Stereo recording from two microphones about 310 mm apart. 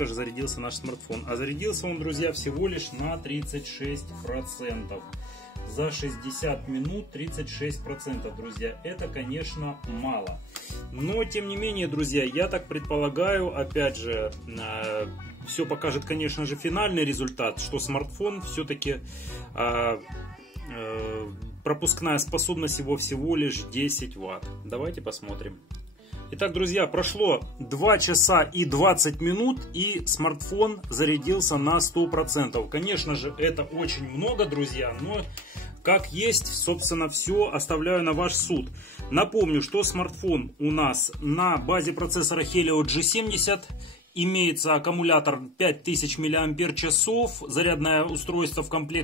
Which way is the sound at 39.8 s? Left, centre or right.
Centre.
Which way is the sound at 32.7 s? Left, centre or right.
Centre.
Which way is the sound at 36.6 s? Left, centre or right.
Centre.